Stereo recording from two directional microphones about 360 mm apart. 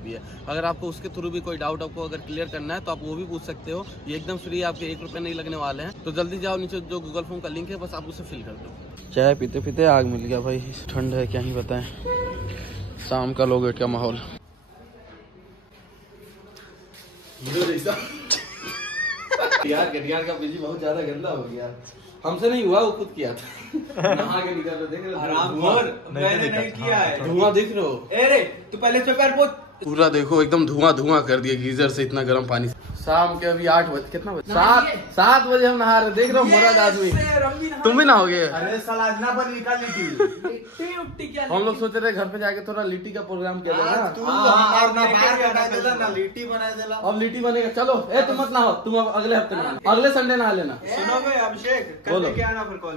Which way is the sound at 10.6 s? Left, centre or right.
Centre.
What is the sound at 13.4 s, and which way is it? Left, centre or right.
Speech, centre.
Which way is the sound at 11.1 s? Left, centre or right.
Centre.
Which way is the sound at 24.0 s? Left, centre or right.
Centre.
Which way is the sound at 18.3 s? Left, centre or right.
Centre.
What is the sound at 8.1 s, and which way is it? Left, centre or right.
A man's voice, centre.